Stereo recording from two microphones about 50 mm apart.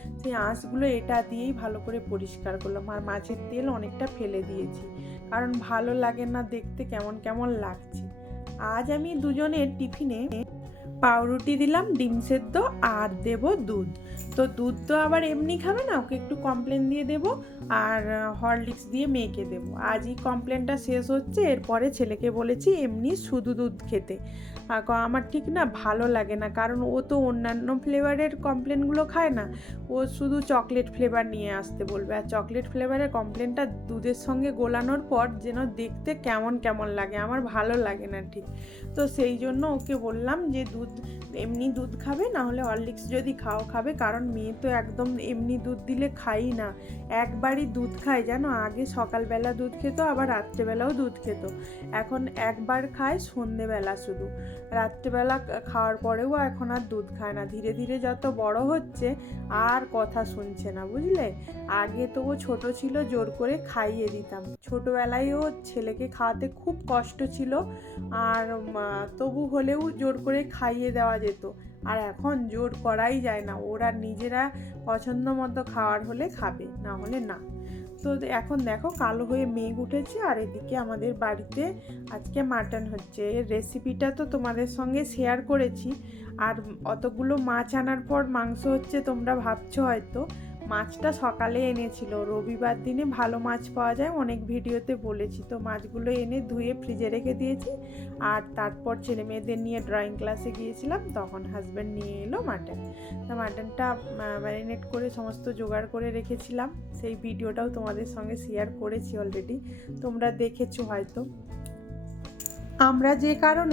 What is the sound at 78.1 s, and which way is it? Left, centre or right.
Speech, left.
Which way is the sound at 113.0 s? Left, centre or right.
Left.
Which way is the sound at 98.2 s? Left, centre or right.
Left.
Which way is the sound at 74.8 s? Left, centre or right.
Left.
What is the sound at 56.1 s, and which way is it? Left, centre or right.
A woman's voice, left.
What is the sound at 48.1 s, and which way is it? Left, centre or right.
Speech, left.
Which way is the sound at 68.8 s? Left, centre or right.
Left.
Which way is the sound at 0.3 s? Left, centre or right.
Left.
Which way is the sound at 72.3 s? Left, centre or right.
Left.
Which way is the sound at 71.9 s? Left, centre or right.
Left.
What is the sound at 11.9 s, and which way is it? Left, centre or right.
A woman's voice, left.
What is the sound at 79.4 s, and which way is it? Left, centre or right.
Speech, left.